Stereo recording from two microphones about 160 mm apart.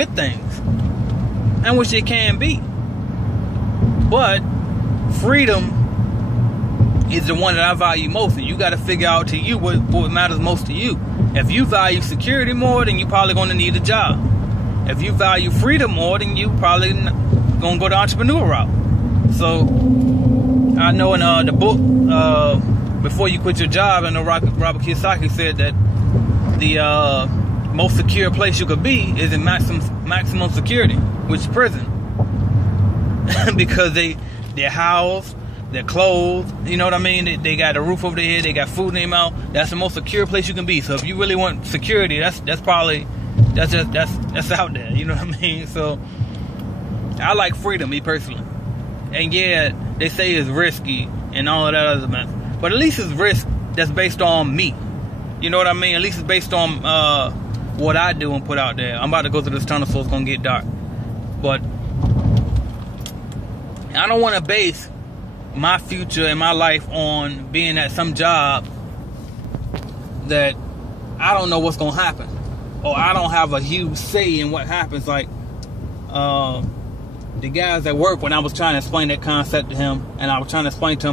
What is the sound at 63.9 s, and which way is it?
Speech, 15° left (ahead or behind).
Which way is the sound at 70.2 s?
20° left (ahead or behind).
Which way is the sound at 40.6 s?
Centre (ahead or behind).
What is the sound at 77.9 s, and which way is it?
Speech, 20° left (ahead or behind).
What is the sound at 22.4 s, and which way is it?
Speech, 15° left (ahead or behind).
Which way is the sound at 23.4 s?
5° left (ahead or behind).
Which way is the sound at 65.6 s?
10° left (ahead or behind).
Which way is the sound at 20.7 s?
10° left (ahead or behind).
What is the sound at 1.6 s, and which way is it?
Speech, 5° left (ahead or behind).